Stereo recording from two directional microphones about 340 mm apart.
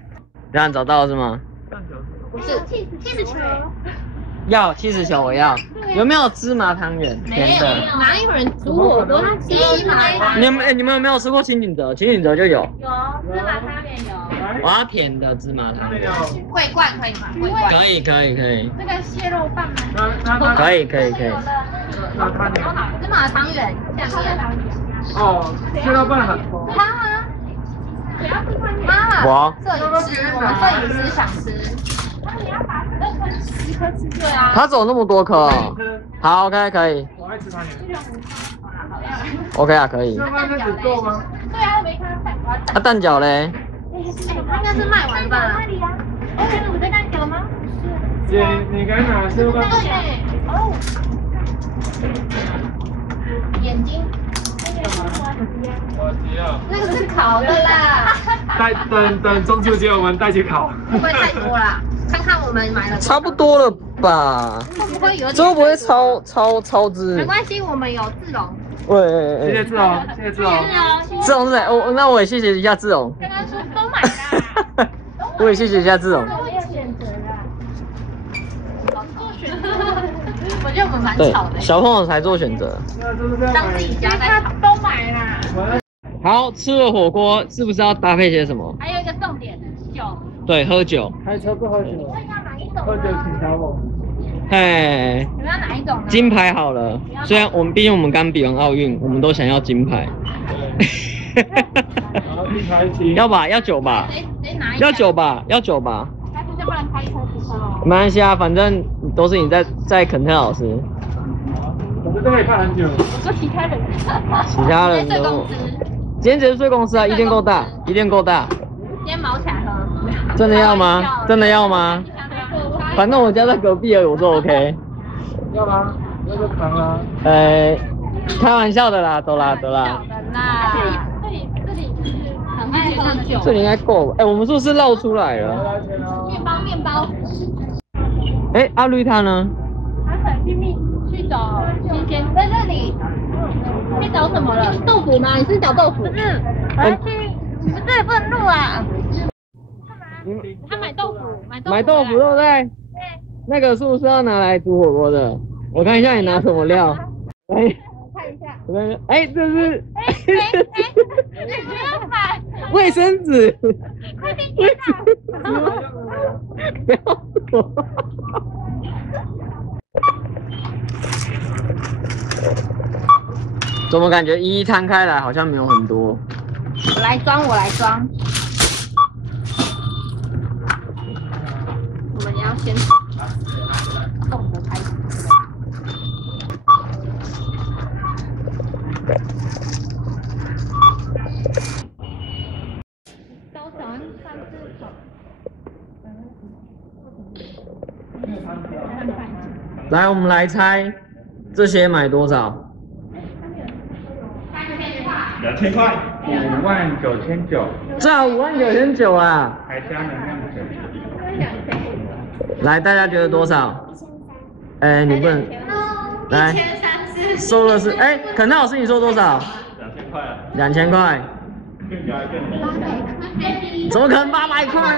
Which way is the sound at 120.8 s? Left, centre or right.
Centre.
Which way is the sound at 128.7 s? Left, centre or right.
Centre.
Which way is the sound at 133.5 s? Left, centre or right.
Centre.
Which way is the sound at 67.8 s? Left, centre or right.
Centre.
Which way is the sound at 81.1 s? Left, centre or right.
Centre.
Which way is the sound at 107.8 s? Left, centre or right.
Centre.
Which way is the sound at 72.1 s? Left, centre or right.
Centre.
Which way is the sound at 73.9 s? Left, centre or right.
Centre.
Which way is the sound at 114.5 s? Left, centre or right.
Centre.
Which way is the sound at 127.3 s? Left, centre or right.
Centre.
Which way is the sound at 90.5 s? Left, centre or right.
Centre.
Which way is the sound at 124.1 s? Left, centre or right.
Centre.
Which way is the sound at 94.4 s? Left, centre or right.
Centre.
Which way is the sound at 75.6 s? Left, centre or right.
Centre.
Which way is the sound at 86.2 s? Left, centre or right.
Centre.